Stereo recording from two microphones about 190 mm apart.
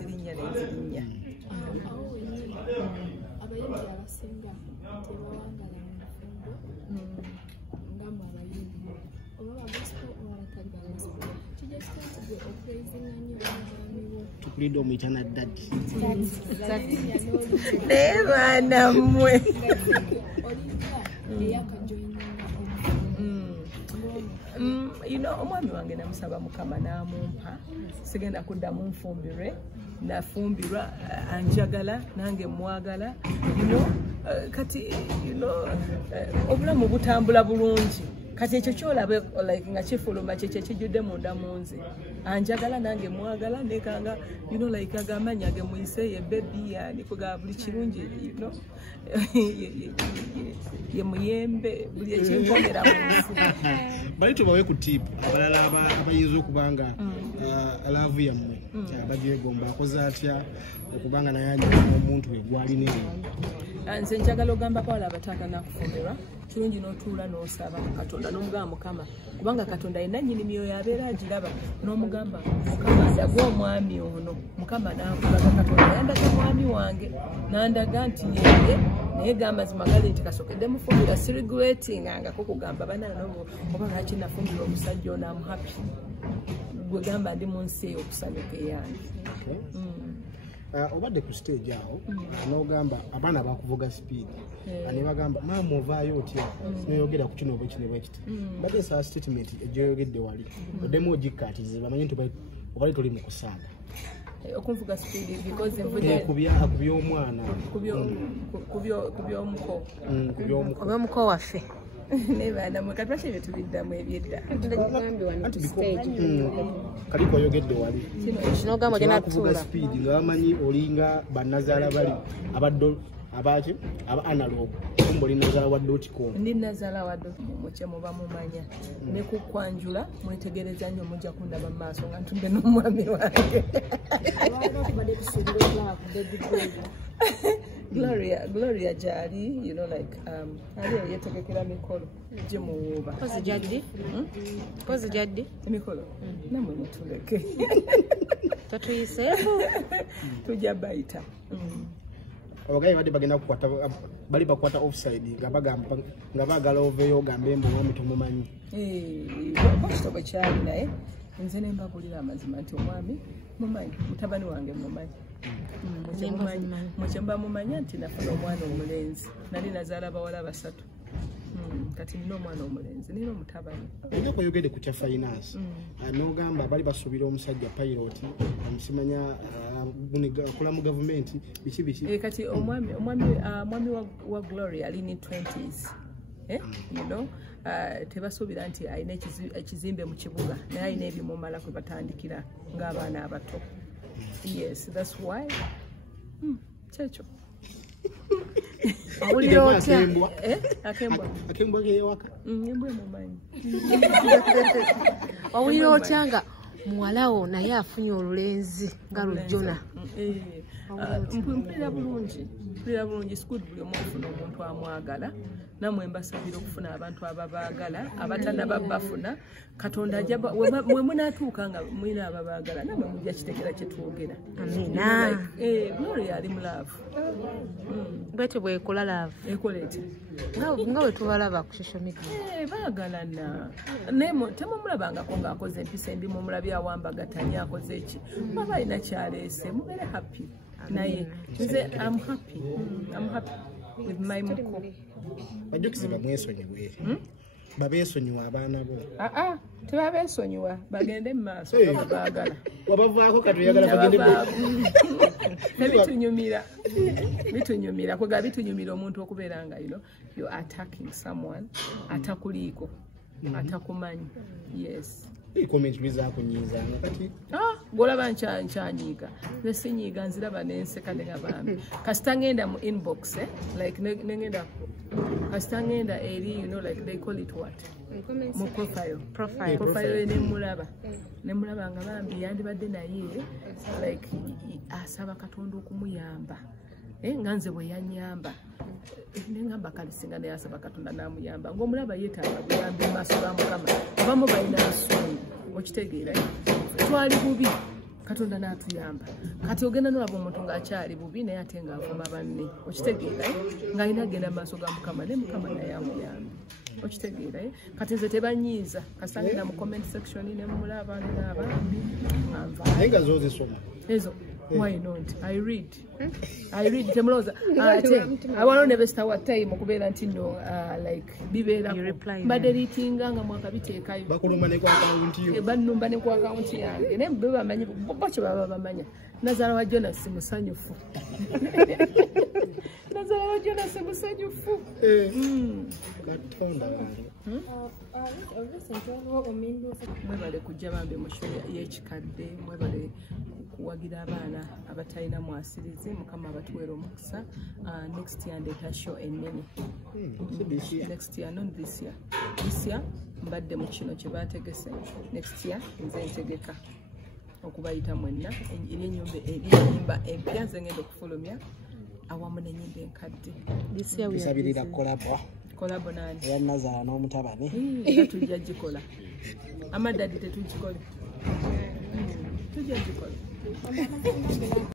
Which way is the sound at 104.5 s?
10° right (ahead or behind).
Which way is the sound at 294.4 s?
50° right (ahead or behind).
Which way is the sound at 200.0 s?
45° left (ahead or behind).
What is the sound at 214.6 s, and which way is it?
A man's voice, 5° right (ahead or behind).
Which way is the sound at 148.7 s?
30° right (ahead or behind).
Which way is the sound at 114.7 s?
55° right (ahead or behind).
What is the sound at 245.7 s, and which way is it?
Speech, 45° left (ahead or behind).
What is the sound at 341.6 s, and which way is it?
Speech, 10° right (ahead or behind).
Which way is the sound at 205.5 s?
15° right (ahead or behind).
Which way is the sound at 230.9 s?
15° right (ahead or behind).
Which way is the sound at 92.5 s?
45° left (ahead or behind).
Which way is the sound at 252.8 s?
45° left (ahead or behind).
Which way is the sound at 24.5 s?
5° right (ahead or behind).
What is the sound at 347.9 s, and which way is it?
Speech, 10° right (ahead or behind).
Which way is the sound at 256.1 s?
10° right (ahead or behind).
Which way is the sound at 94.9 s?
40° left (ahead or behind).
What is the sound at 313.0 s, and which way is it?
Speech, 40° left (ahead or behind).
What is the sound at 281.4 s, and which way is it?
Speech, 10° right (ahead or behind).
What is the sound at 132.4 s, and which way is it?
Speech, 15° right (ahead or behind).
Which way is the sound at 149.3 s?
15° right (ahead or behind).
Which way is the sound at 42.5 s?
Centre (ahead or behind).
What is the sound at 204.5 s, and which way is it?
Speech, 55° right (ahead or behind).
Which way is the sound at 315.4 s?
10° right (ahead or behind).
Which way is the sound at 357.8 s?
10° right (ahead or behind).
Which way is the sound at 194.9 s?
10° right (ahead or behind).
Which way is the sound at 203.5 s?
40° left (ahead or behind).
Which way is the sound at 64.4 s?
10° right (ahead or behind).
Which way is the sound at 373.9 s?
40° left (ahead or behind).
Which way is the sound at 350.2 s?
40° left (ahead or behind).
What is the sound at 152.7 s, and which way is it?
A man's voice, 45° left (ahead or behind).